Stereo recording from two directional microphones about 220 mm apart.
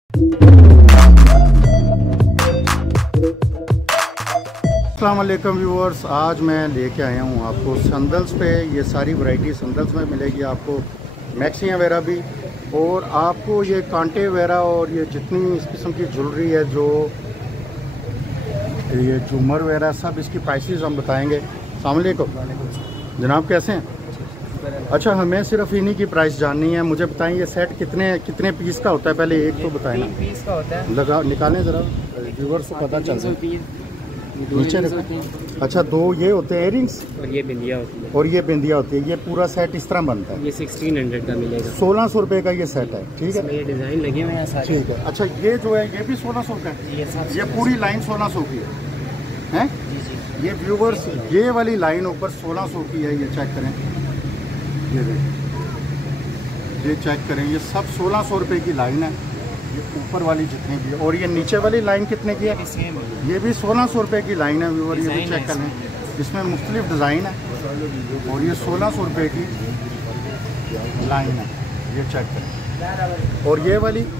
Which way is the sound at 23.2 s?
5° right (ahead or behind).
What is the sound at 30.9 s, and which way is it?
Speech, 20° right (ahead or behind).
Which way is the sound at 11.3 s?
5° left (ahead or behind).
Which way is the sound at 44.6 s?
20° right (ahead or behind).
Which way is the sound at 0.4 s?
Centre (ahead or behind).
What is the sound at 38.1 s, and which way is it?
Speech, 15° right (ahead or behind).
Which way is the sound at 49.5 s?
Centre (ahead or behind).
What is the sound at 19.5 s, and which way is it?
Speech, 5° right (ahead or behind).